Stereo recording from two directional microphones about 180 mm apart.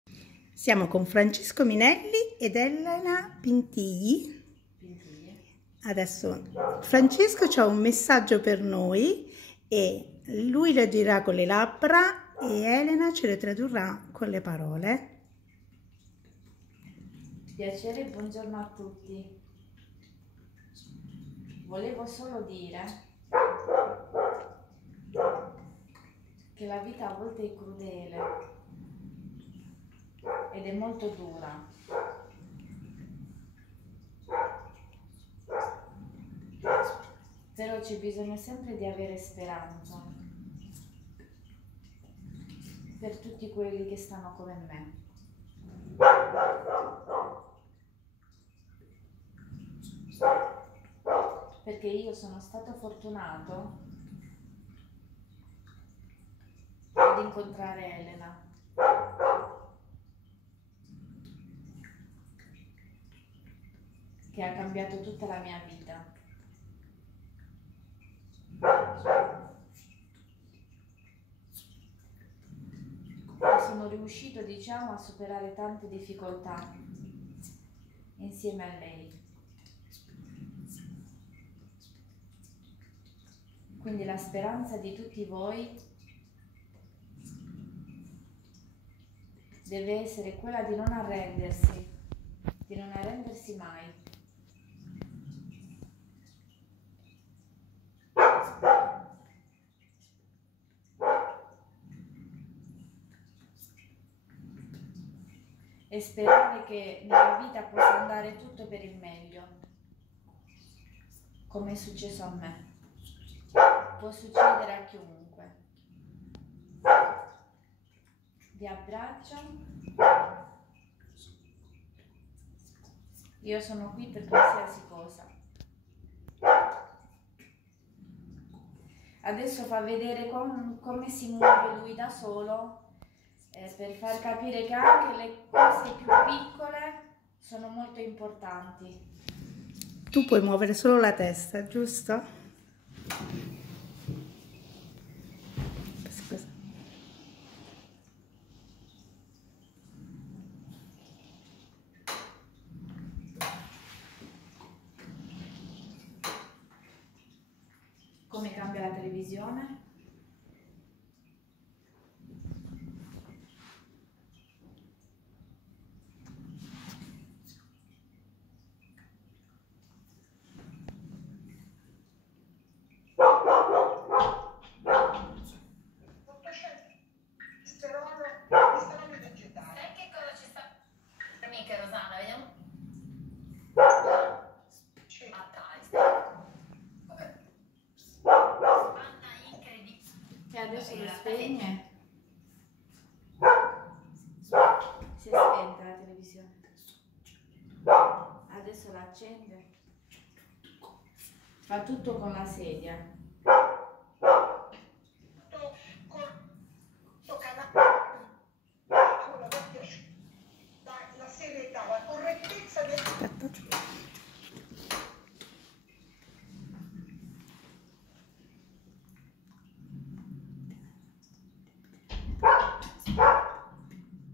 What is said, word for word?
Siamo con Francesco Minelli ed Elena Pintigli. Adesso Francesco ha un messaggio per noi e lui lo dirà con le labbra e Elena ce lo tradurrà con le parole. Piacere, buongiorno a tutti. Volevo solo dire che la vita a volte è crudele ed è molto dura. Però c'è bisogno sempre di avere speranza per tutti quelli che stanno come me. Perché io sono stato fortunato ad incontrare Elena. Che ha cambiato tutta la mia vita. Sono riuscito, diciamo, a superare tante difficoltà insieme a lei. Quindi la speranza di tutti voi deve essere quella di non arrendersi, di non arrendersi mai. E sperare che nella vita possa andare tutto per il meglio, come è successo a me. Può succedere a chiunque. Vi abbraccio. Io sono qui per qualsiasi cosa. Adesso fa vedere com come si muove lui da solo, eh, per far capire che anche le cose più piccole sono molto importanti. Tu puoi muovere solo la testa, giusto? Scusa. Come cambia la televisione? Adesso lo spegne. Si è spenta la televisione. Adesso la accende. Fa tutto con la sedia. La serietà, la correttezza del... Aspetta.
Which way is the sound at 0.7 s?
5° left (ahead or behind).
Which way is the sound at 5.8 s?
20° left (ahead or behind).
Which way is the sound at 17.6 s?
15° left (ahead or behind).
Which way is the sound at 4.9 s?
15° left (ahead or behind).